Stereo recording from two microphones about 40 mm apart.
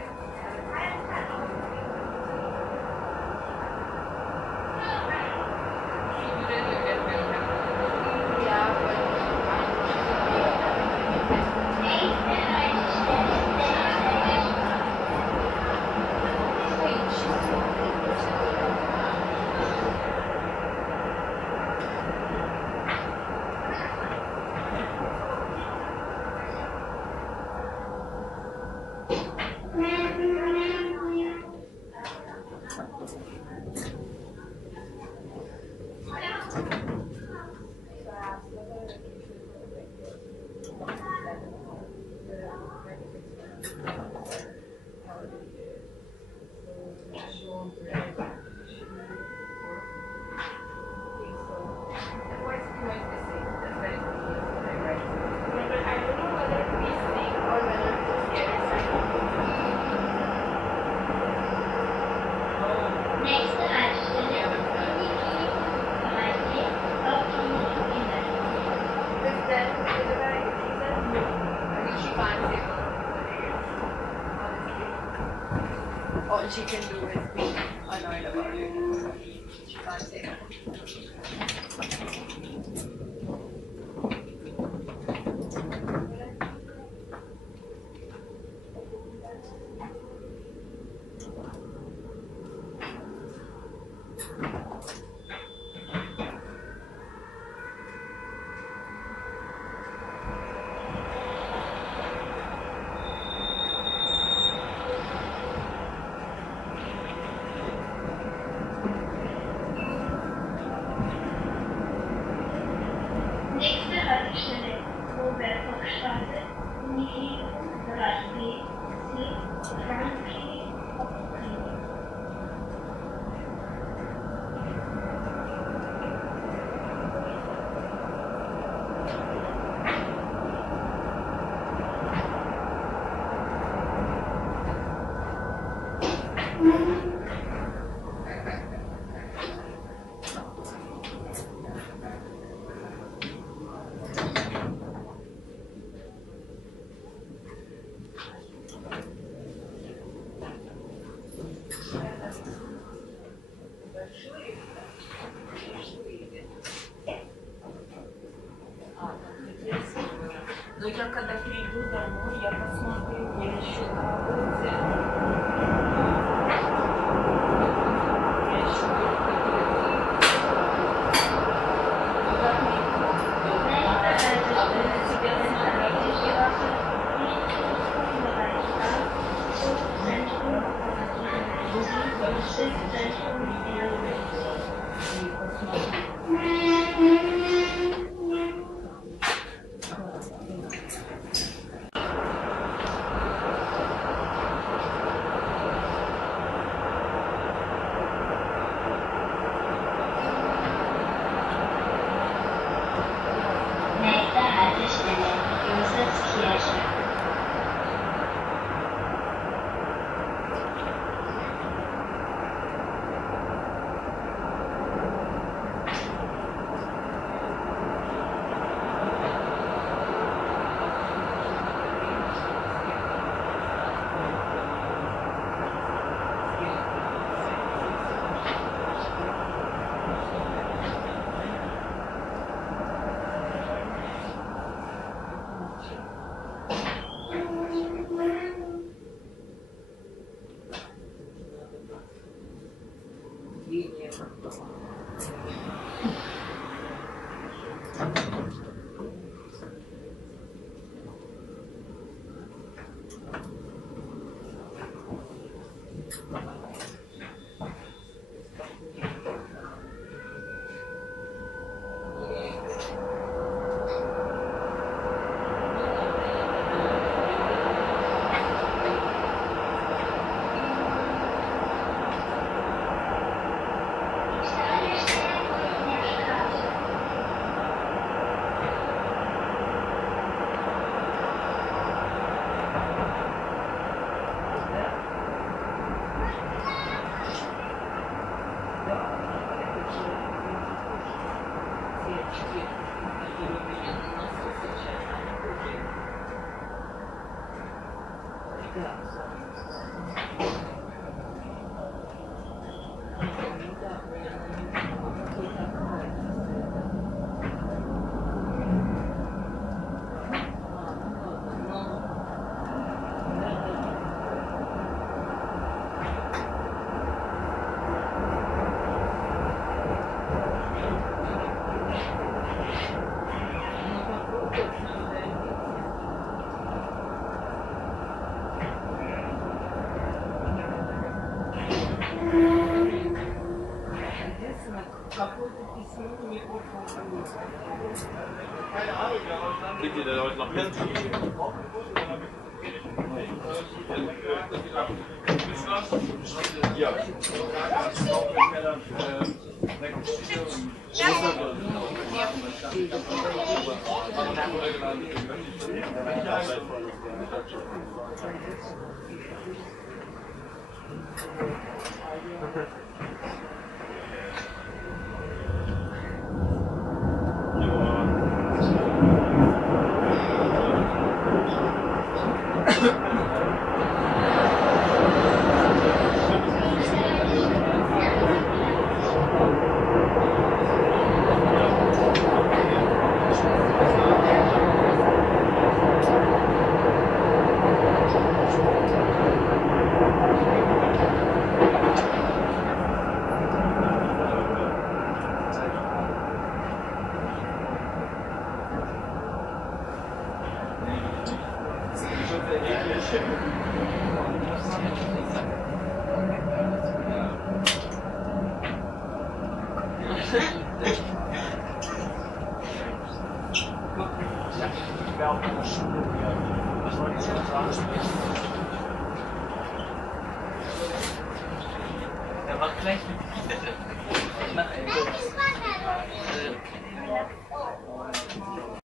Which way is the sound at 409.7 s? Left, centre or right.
Centre.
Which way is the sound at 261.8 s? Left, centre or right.
Centre.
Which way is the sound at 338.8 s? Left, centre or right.
Centre.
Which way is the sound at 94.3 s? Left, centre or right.
Centre.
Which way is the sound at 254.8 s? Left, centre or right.
Centre.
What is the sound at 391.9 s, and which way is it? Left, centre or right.
Train, centre.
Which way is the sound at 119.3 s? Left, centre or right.
Centre.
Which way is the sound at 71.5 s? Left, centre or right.
Centre.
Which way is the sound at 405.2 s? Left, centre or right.
Centre.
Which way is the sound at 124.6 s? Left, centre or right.
Centre.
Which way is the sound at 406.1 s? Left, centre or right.
Centre.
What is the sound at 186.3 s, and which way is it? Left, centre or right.
Train, centre.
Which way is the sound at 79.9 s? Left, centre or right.
Centre.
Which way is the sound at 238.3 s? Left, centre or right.
Centre.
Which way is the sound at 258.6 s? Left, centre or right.
Centre.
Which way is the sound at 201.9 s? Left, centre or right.
Centre.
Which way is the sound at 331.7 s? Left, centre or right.
Centre.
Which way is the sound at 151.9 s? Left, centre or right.
Centre.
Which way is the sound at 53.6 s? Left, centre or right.
Centre.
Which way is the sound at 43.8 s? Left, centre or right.
Centre.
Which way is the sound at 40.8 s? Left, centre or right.
Centre.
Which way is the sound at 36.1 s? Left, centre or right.
Centre.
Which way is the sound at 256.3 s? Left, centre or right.
Centre.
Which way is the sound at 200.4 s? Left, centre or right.
Centre.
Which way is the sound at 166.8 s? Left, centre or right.
Centre.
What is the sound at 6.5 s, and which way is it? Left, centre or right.
Train, centre.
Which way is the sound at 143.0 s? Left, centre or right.
Centre.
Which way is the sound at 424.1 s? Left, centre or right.
Centre.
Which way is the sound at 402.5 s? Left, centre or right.
Centre.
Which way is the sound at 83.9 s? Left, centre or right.
Centre.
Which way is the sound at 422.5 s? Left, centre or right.
Centre.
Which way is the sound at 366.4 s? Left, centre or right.
Centre.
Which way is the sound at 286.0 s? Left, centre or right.
Centre.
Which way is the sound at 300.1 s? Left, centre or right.
Centre.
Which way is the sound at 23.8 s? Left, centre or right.
Centre.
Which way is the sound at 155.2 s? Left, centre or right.
Centre.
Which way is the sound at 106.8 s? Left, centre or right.
Centre.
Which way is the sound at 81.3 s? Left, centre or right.
Centre.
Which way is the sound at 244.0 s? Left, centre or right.
Centre.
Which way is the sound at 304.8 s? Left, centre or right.
Centre.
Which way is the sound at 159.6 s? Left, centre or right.
Centre.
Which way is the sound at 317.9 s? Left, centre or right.
Centre.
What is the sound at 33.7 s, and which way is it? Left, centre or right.
Vehicle, centre.